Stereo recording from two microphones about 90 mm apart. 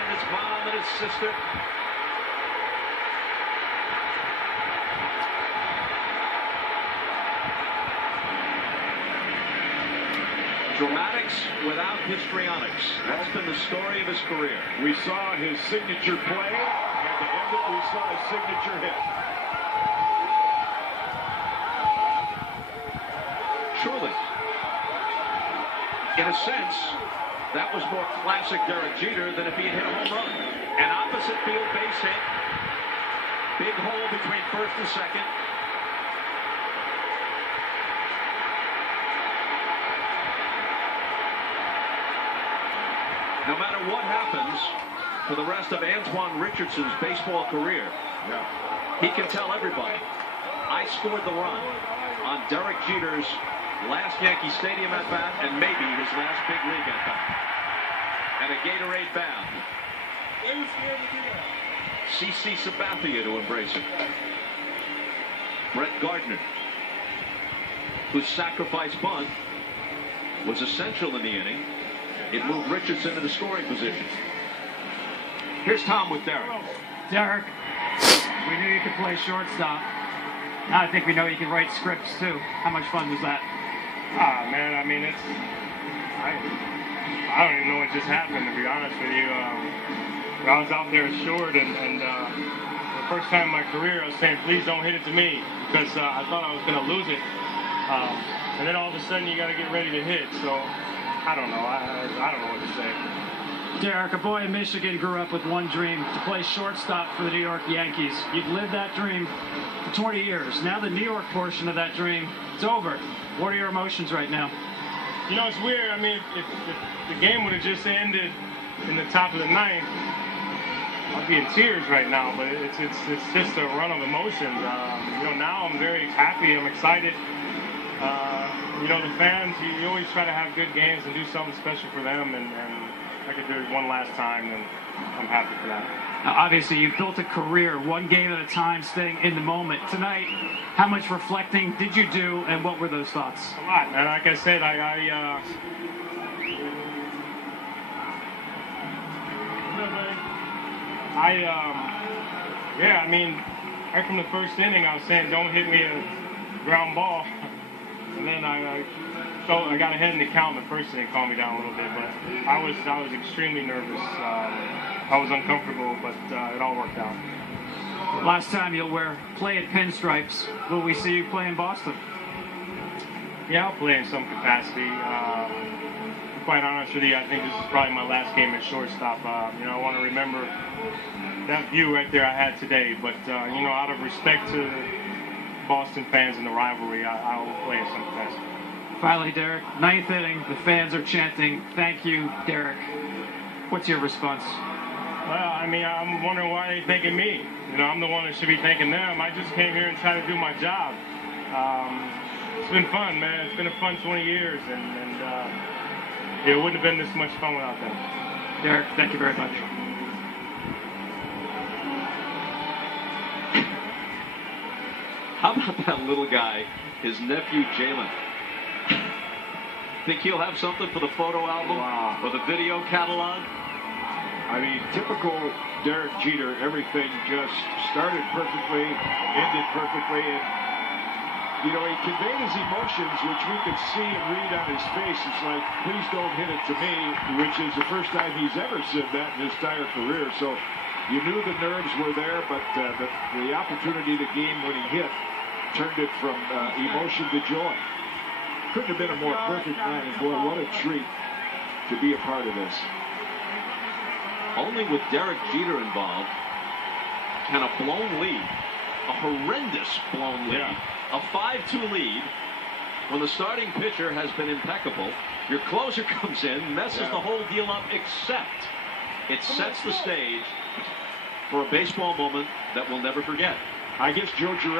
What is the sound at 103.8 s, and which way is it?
Speech, 10° right (ahead or behind).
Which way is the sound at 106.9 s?
20° right (ahead or behind).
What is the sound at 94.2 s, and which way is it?
A man's voice, 30° right (ahead or behind).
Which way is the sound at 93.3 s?
5° right (ahead or behind).